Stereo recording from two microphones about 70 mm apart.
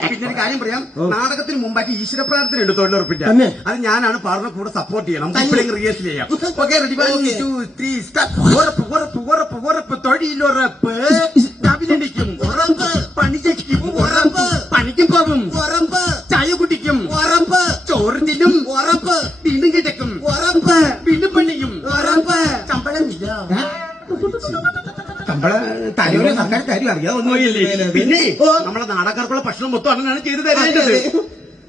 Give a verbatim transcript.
പിന്നെ ഒരു കാര്യം പറയാം, നാടകത്തിന് മുമ്പായിട്ട് ഈശ്വര പ്രാർത്ഥന ഉണ്ട് തൊഴിലുറപ്പിന്റെ. അത് ഞാനാണ് പാടുന്ന കൂടെ സപ്പോർട്ട് ചെയ്യണം. റിഹേഴ്സൽ ചെയ്യാം. Okay, ready, one two three start. ഉറപ്പ് ഉറപ്പ് ഉറപ്പ് ഉറപ്പ് തൊഴിലുറപ്പ്, കവിതടിക്കും ഉറപ്പ്, പണിക്കും ഉറപ്പ്, പണിക്കും പോവും ഉറപ്പ്, ചായ കുടിക്കും ഉറപ്പ്, ചോറ് തിന്നും ഉറപ്പ്, വീണ്ടും കിടക്കും ഉറപ്പ്, വീണ്ടും പണിയും ഉറപ്പ്. ശമ്പളമില്ല, ശമ്പളം തരൂര് സർക്കാർ കാര്യം അറിയാവുന്നില്ലേ. പിന്നെ നമ്മളെ നാടകർക്കുള്ള ഭക്ഷണം മൊത്തം അങ്ങനെയാണ് ചെയ്തു തരേണ്ടത്.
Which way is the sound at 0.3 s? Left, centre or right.
Centre.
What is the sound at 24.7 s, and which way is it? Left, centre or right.
Music, centre.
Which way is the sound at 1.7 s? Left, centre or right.
Centre.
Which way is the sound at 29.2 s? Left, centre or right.
Centre.